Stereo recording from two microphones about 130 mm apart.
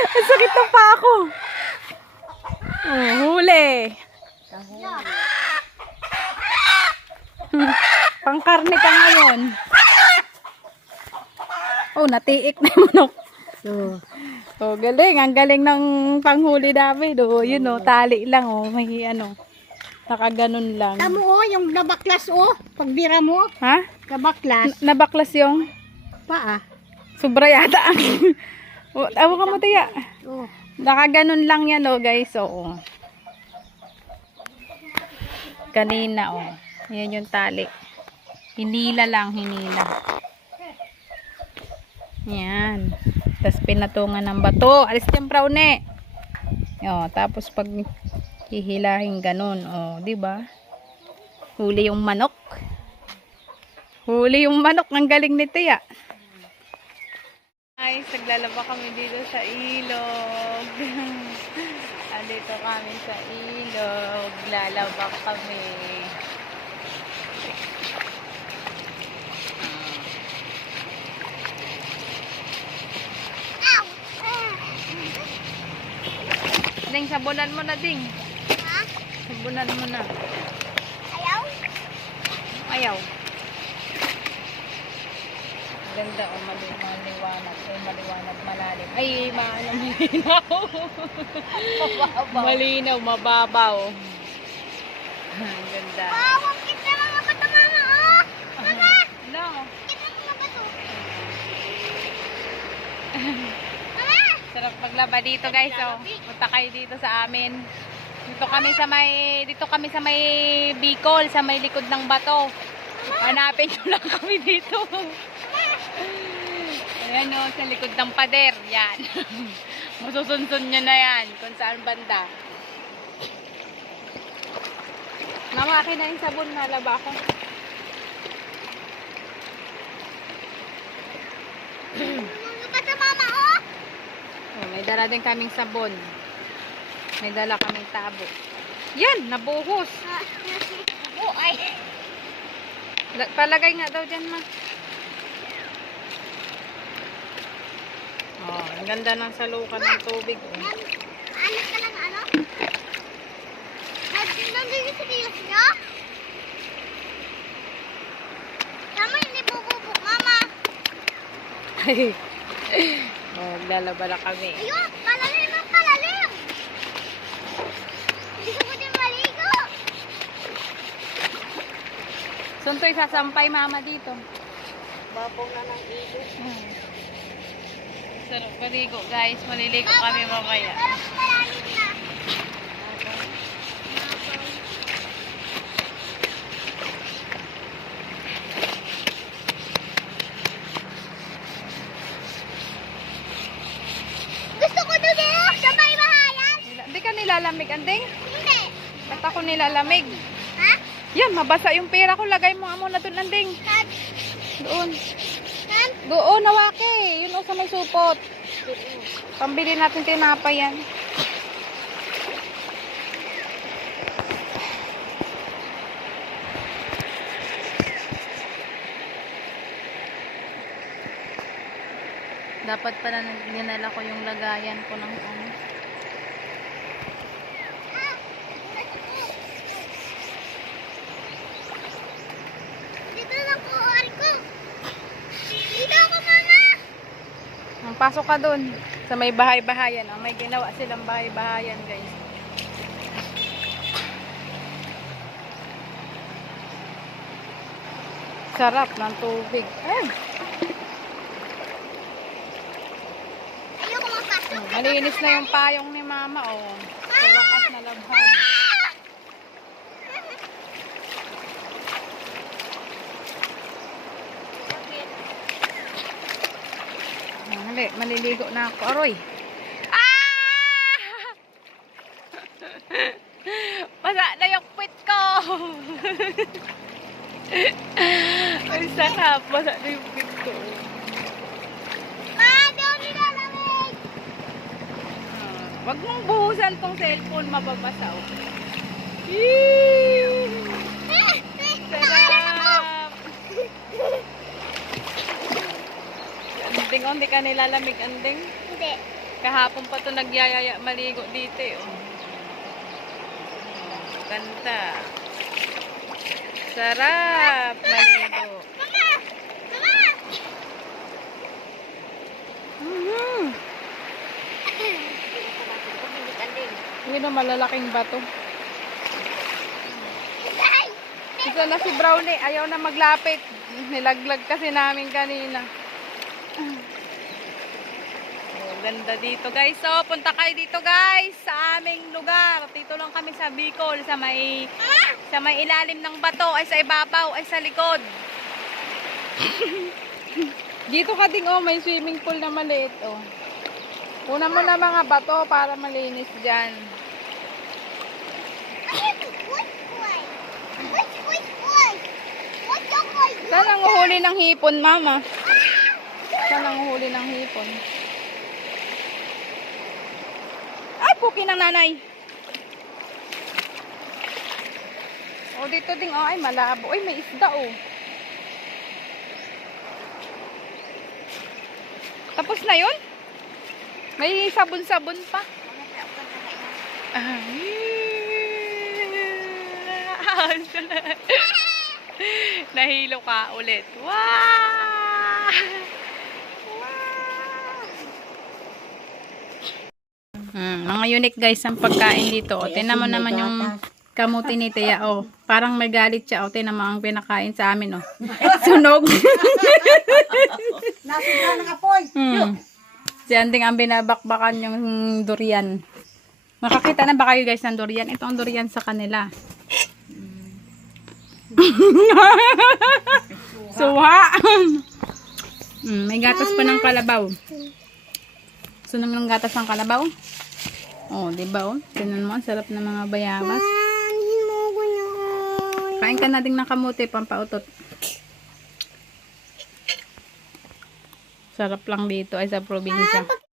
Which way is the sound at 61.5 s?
15° left (ahead or behind).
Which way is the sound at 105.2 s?
Centre (ahead or behind).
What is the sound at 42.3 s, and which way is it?
A woman's voice, 10° left (ahead or behind).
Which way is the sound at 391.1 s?
15° left (ahead or behind).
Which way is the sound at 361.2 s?
25° left (ahead or behind).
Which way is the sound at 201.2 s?
10° right (ahead or behind).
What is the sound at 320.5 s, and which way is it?
Splash, 50° left (ahead or behind).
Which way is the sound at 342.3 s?
35° left (ahead or behind).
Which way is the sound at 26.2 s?
90° left.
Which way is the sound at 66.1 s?
5° right (ahead or behind).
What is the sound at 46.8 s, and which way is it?
Speech, centre (ahead or behind).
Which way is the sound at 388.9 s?
70° left (ahead or behind).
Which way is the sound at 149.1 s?
25° left (ahead or behind).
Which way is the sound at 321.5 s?
35° left (ahead or behind).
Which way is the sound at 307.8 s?
45° left (ahead or behind).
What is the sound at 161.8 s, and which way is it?
A woman's voice, 15° left (ahead or behind).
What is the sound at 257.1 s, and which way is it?
Splash, 20° left (ahead or behind).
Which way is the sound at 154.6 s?
30° right (ahead or behind).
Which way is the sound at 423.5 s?
30° right (ahead or behind).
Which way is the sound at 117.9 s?
5° right (ahead or behind).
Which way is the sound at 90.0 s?
55° left (ahead or behind).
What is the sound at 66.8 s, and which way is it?
Vehicle, 15° right (ahead or behind).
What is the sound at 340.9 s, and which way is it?
Speech, 50° left (ahead or behind).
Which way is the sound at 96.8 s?
10° left (ahead or behind).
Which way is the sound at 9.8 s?
30° left (ahead or behind).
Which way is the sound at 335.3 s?
15° left (ahead or behind).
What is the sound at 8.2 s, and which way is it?
Speech, 15° left (ahead or behind).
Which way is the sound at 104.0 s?
20° left (ahead or behind).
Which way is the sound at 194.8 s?
Centre (ahead or behind).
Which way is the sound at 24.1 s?
60° left (ahead or behind).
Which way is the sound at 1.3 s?
Centre (ahead or behind).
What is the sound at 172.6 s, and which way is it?
A woman's voice, 20° left (ahead or behind).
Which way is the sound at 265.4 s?
5° left (ahead or behind).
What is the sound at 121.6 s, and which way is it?
Speech, 30° left (ahead or behind).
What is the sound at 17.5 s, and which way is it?
A woman's voice, 10° right (ahead or behind).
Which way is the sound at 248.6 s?
10° right (ahead or behind).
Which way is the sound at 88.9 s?
50° left (ahead or behind).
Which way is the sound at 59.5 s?
25° left (ahead or behind).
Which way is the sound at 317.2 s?
30° left (ahead or behind).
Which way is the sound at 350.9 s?
55° left (ahead or behind).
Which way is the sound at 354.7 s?
50° right (ahead or behind).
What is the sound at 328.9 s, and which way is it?
Speech, 15° left (ahead or behind).